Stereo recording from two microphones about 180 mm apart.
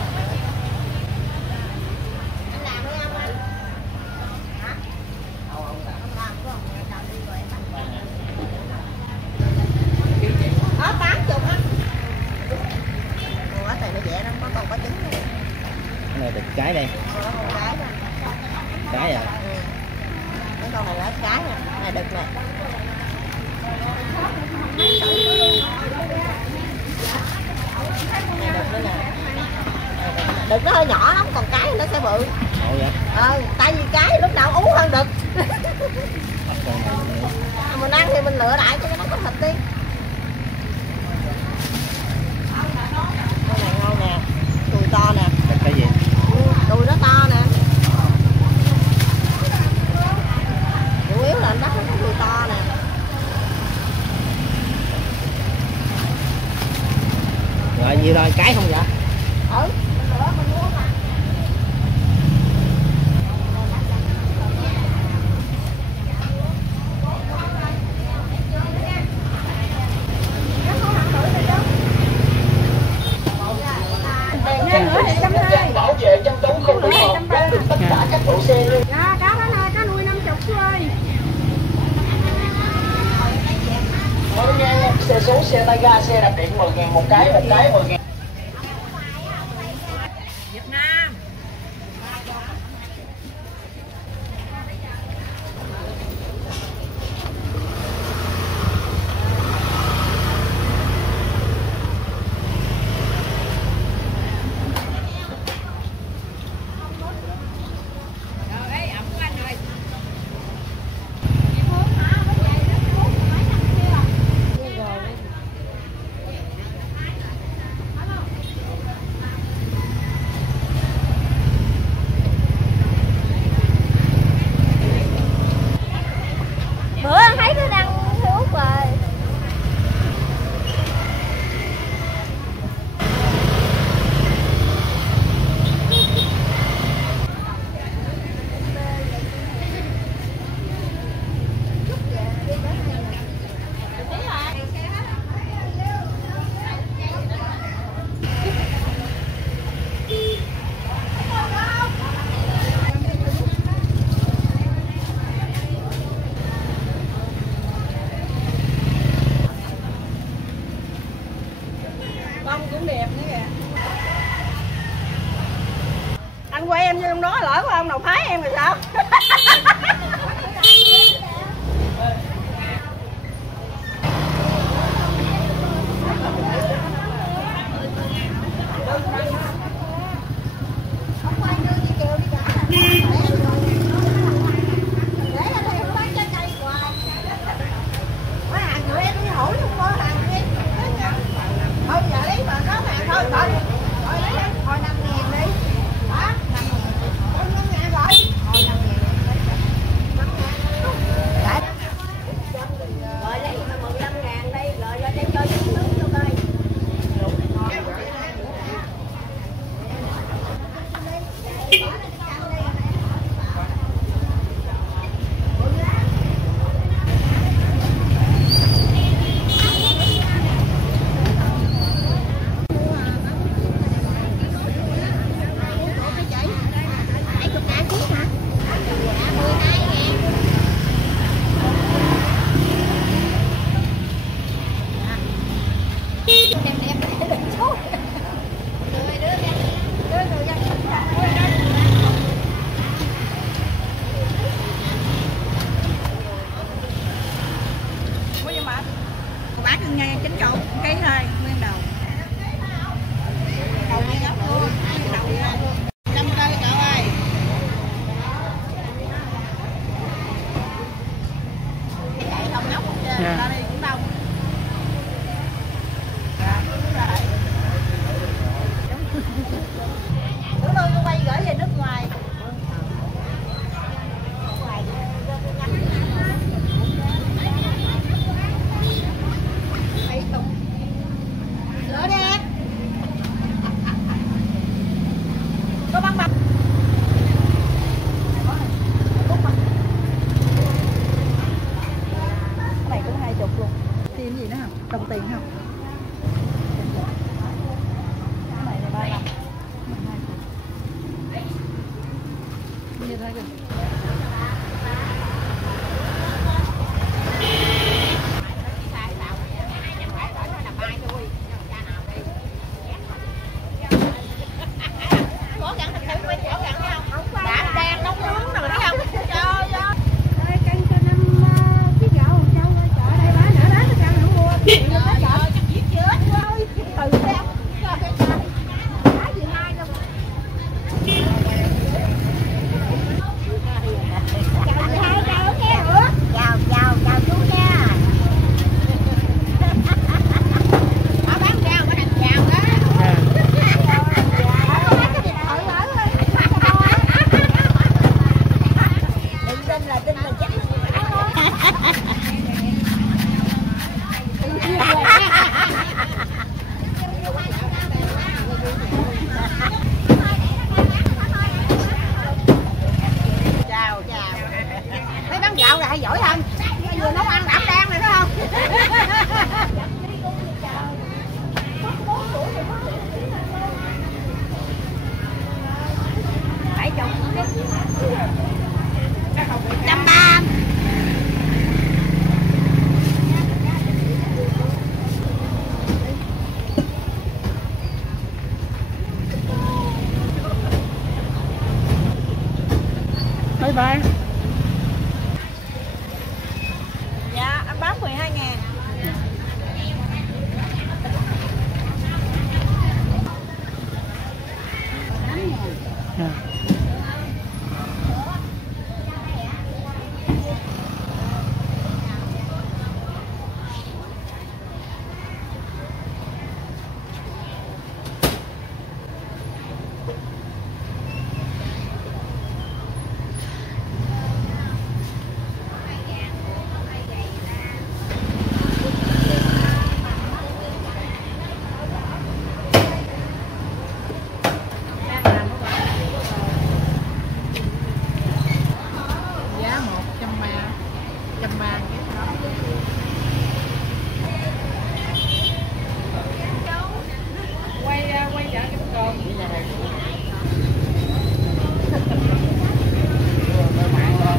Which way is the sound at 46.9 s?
25° left (ahead or behind).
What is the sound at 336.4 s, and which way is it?
Vehicle, 15° right (ahead or behind).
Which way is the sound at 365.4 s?
15° left (ahead or behind).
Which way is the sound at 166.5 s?
Centre (ahead or behind).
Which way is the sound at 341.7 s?
55° right (ahead or behind).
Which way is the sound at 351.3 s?
30° right (ahead or behind).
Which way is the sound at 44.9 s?
35° left (ahead or behind).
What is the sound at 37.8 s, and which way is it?
Speech, 20° left (ahead or behind).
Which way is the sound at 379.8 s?
45° left (ahead or behind).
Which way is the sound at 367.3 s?
20° left (ahead or behind).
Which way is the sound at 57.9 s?
45° right (ahead or behind).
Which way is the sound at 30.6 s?
25° left (ahead or behind).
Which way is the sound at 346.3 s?
55° right (ahead or behind).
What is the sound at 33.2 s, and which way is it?
Speech, 25° left (ahead or behind).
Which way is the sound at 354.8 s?
10° right (ahead or behind).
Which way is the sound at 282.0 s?
60° left (ahead or behind).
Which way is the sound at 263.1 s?
10° right (ahead or behind).